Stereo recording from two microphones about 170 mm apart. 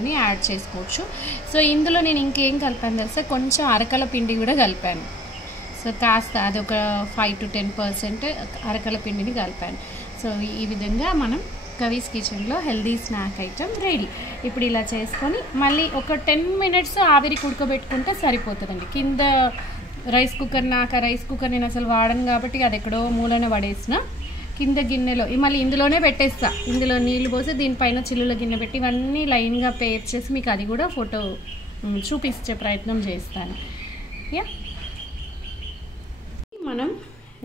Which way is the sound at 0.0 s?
15° left (ahead or behind).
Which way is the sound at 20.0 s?
25° left (ahead or behind).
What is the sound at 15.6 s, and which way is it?
A woman's voice, 15° left (ahead or behind).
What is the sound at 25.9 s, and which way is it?
A woman's voice, 25° left (ahead or behind).